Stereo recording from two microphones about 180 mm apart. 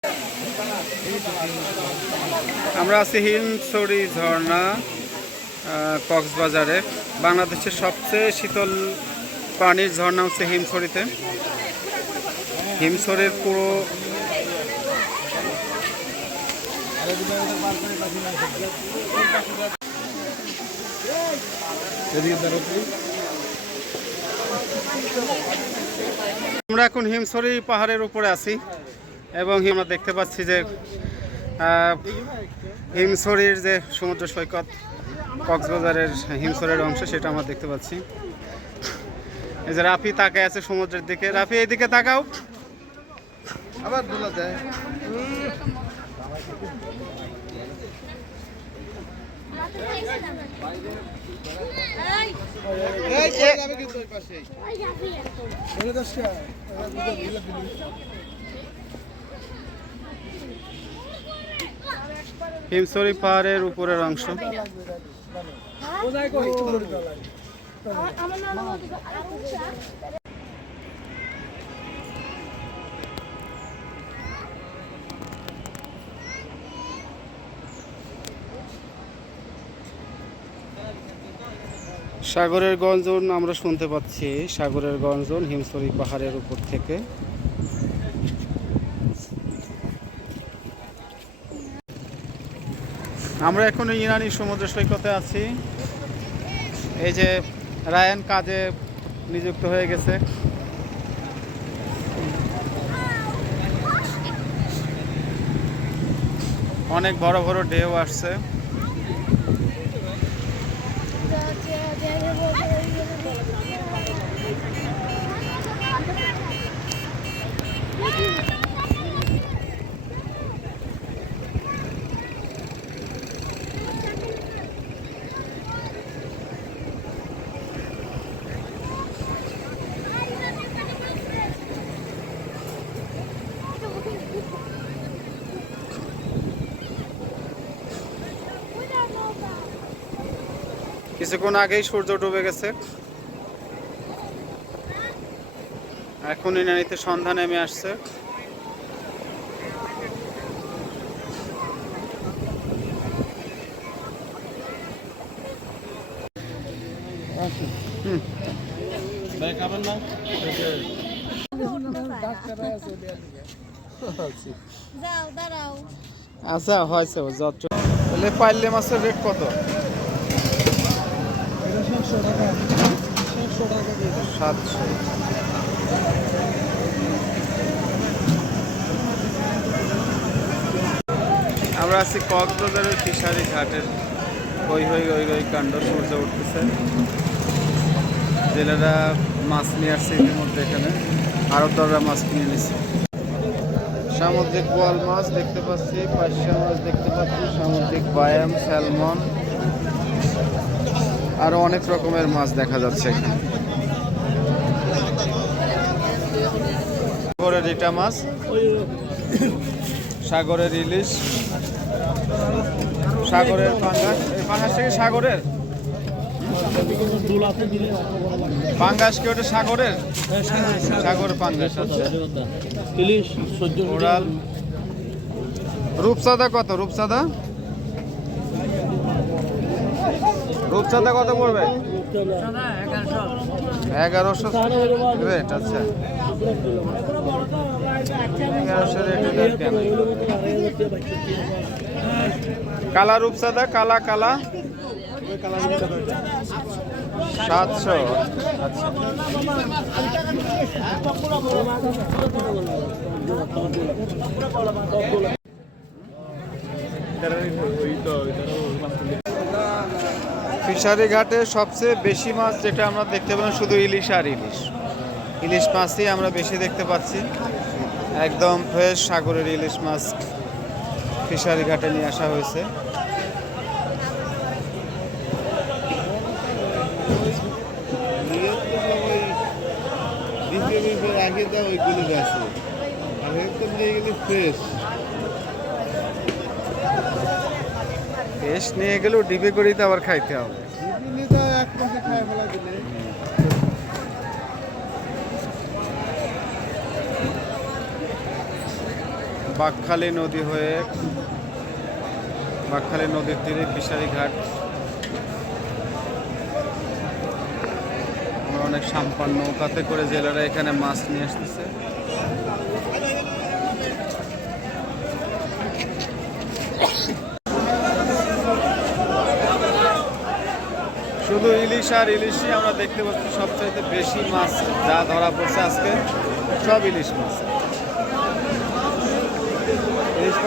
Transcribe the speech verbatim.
আমরা আছি হিমছড়ি ঝর্ণা কক্সবাজারে। বাংলাদেশের সবচেয়ে শীতল পানির ঝর্ণা হচ্ছে হিমছড়িতে। হিমছড়ির পুরো আমরা এখন হিমছড়ি পাহাড়ের উপরে আছি এবং আমরা দেখতে পাচ্ছি যে হিমছড়ির যে সমুদ্র সৈকত কক্সবাজারের হিমছড়ির অংশ সেটা আমরা দেখতে পাচ্ছি। এই যে রাফি তাকায় আছে সমুদ্রের দিকে। রাফি এইদিকে তাকাও। আবার দোলা দেয়। হিমছড়ি পাহাড়ের উপরের অংশ। সাগরের গর্জন আমরা শুনতে পাচ্ছি, সাগরের গর্জন হিমছড়ি পাহাড়ের উপর থেকে। আমরা এখন ইরানি সমুদ্র সৈকতে আছি। এই যে রায়ান কাজে নিযুক্ত হয়ে গেছে। অনেক বড় বড় ঢেউ আসছে। কিছুক্ষণ আগেই সূর্য ডুবে গেছে। এখন ইনানিতে সন্ধ্যা নেমে আসছে। যাও দাঁড়াও। আচ্ছা হয়েছে যত তাহলে পাইলে মাছের রেট কত? সাতশো টাকা সাতশো টাকা সাতশো। আমরা আছি কক্সবাজারের ফিশারি ঘাটের হই হই হই হই কাণ্ড সূর্য উঠতেছে। জেলেরা মাছ নিয়ে আসছে ইতিমধ্যে, এখানে আড়তদাররা মাছ কিনে নিচ্ছে। সামুদ্রিক বোয়াল মাছ দেখতে পাচ্ছি, পার্শে মাছ দেখতে পাচ্ছি, সামুদ্রিক বায়াম, স্যালমন, আরো অনেক রকমের মাছ দেখা যাচ্ছে এখানে। সাগরের রিটা মাছ, সাগরের ইলিশ, সাগরের পাঙ্গাস। এই পাঙ্গাসটা কি সাগরের? পাঙ্গাস কি ওটা সাগরের? সাগর পাঙ্গাস। আচ্ছা ইলিশ, ওরাল। রূপচাঁদা কত? রূপচাঁদা রূপচাঁদা কত পড়বে? এগারোশো রেট। আচ্ছা এগারোশো রেট। কালা রূপচাঁদা, কালা কালা সাতশো। আচ্ছা ফিশারি ঘাটে সবচেয়ে বেশি মাছ যেটা আমরা দেখতে পাই শুধু ইলিশ আর ইলিশ। ইলিশ মাছই আমরা বেশি দেখতে পাচ্ছি। একদম ফ্রেশ সাগরের ইলিশ মাছ ফিশারি ঘাটে নিয়ে আসা হয়েছে। ফ্রেশ নিয়ে গেলেও ডিবে করেই তো আবার খাইতে হবে। বাকখালী নদী হয়ে বাকখালী নদীর তীরে ফিশারি ঘাট। অনেক সাম্পান নৌকাতে করে জেলেরা এখানে মাছ নিয়ে আসতেছে। শুধু ইলিশ আর ইলিশই আমরা দেখতে পাচ্ছি। সবচাইতে বেশি মাছ যা ধরা পড়ছে আজকে সব ইলিশ মাছ।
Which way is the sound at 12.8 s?
Centre (ahead or behind).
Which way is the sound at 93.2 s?
10° right (ahead or behind).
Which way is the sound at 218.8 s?
5° left (ahead or behind).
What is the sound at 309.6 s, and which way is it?
Speech, 5° right (ahead or behind).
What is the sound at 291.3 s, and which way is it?
Music, 60° right (ahead or behind).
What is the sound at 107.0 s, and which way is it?
Speech, centre (ahead or behind).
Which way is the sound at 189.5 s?
10° left (ahead or behind).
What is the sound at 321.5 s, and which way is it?
Speech, centre (ahead or behind).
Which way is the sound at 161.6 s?
25° left (ahead or behind).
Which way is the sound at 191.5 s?
15° left (ahead or behind).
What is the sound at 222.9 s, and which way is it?
Speech, 35° right (ahead or behind).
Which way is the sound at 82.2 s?
Centre (ahead or behind).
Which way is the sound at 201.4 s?
20° left (ahead or behind).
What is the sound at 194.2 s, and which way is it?
A man's voice, 10° right (ahead or behind).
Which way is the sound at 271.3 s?
Centre (ahead or behind).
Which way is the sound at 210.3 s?
5° right (ahead or behind).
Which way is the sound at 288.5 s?
5° left (ahead or behind).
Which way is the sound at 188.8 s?
Centre (ahead or behind).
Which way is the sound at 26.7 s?
5° right (ahead or behind).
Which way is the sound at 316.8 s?
60° left (ahead or behind).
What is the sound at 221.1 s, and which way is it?
Speech, centre (ahead or behind).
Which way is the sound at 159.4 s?
40° right (ahead or behind).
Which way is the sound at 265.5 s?
Centre (ahead or behind).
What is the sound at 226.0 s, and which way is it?
Speech, centre (ahead or behind).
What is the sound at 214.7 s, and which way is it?
Speech, 5° right (ahead or behind).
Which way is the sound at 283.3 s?
50° left (ahead or behind).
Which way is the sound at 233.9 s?
5° right (ahead or behind).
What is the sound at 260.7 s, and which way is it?
Speech, centre (ahead or behind).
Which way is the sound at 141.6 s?
Centre (ahead or behind).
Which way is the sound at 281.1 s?
50° left (ahead or behind).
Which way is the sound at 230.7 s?
20° right (ahead or behind).